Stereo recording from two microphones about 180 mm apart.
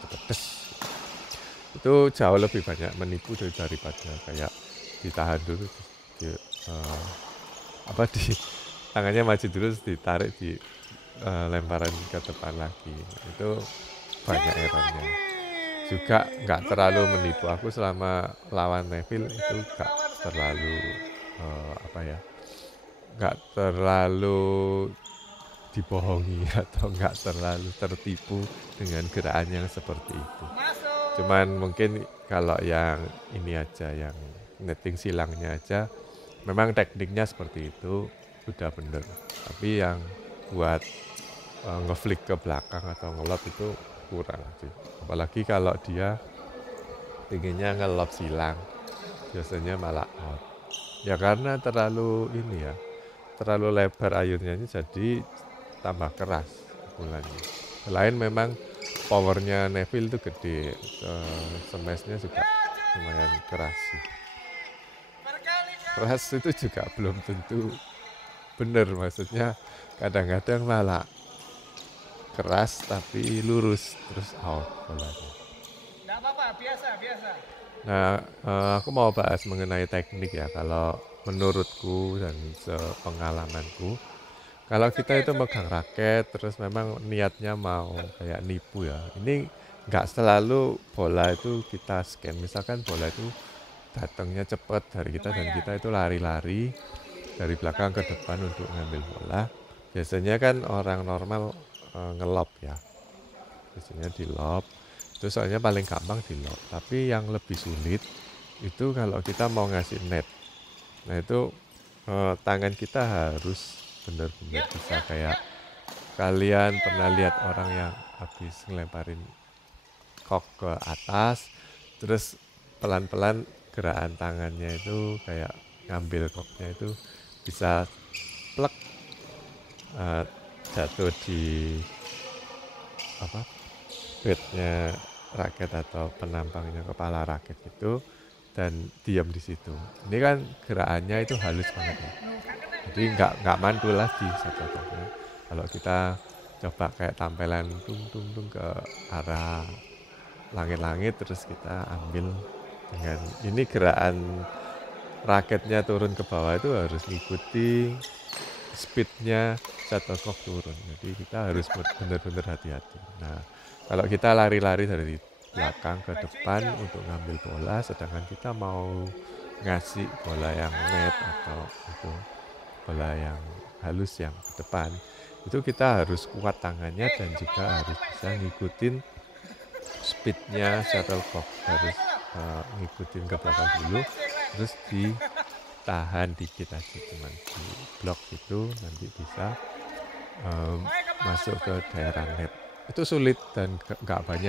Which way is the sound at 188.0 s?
Centre (ahead or behind).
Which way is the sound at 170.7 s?
70° right (ahead or behind).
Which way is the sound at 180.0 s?
Centre (ahead or behind).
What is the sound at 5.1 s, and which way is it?
Speech, centre (ahead or behind).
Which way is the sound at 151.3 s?
Centre (ahead or behind).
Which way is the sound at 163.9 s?
Centre (ahead or behind).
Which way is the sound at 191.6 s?
Centre (ahead or behind).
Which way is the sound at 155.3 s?
Centre (ahead or behind).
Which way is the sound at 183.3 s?
65° right (ahead or behind).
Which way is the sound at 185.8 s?
Centre (ahead or behind).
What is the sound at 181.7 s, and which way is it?
Speech, 65° right (ahead or behind).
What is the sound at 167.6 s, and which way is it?
Speech, centre (ahead or behind).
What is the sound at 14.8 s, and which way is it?
Music, 50° right (ahead or behind).